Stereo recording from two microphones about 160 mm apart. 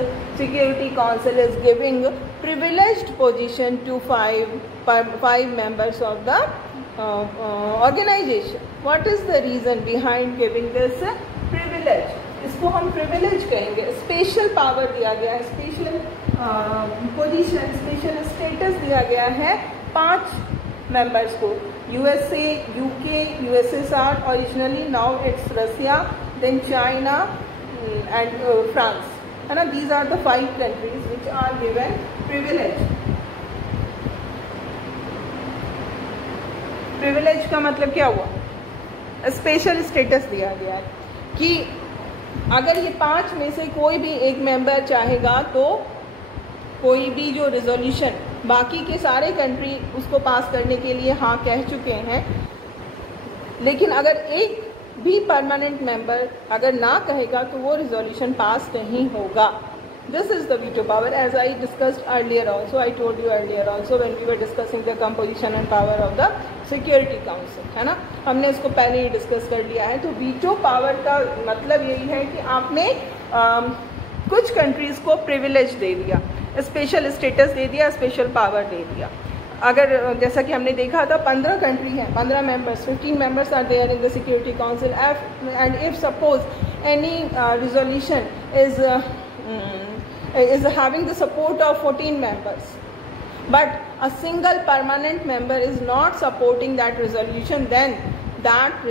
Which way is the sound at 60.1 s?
30° left (ahead or behind).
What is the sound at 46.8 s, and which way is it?
A woman's voice, 35° left (ahead or behind).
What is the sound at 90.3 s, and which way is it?
A woman's voice, 30° left (ahead or behind).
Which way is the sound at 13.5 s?
25° right (ahead or behind).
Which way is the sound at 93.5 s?
30° left (ahead or behind).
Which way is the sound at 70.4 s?
20° left (ahead or behind).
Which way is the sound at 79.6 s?
Centre (ahead or behind).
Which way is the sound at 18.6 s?
20° right (ahead or behind).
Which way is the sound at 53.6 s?
25° left (ahead or behind).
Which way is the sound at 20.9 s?
15° right (ahead or behind).